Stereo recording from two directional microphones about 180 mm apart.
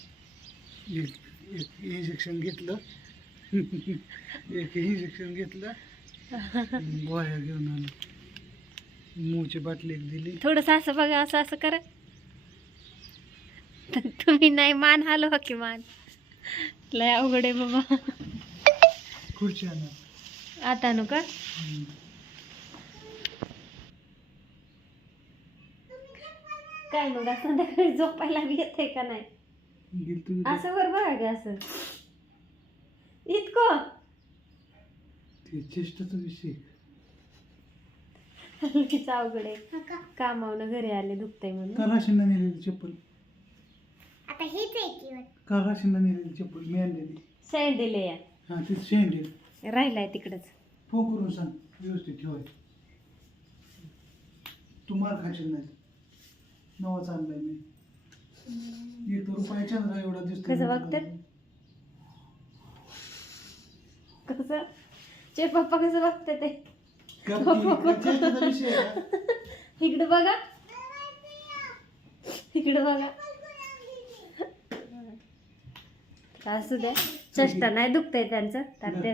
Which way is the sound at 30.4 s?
20° right (ahead or behind).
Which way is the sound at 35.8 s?
20° left (ahead or behind).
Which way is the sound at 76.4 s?
25° left (ahead or behind).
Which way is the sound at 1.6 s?
20° left (ahead or behind).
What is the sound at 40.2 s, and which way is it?
A woman's voice, 10° right (ahead or behind).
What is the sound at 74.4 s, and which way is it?
Hands, 25° left (ahead or behind).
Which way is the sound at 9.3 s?
10° left (ahead or behind).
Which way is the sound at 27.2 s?
5° right (ahead or behind).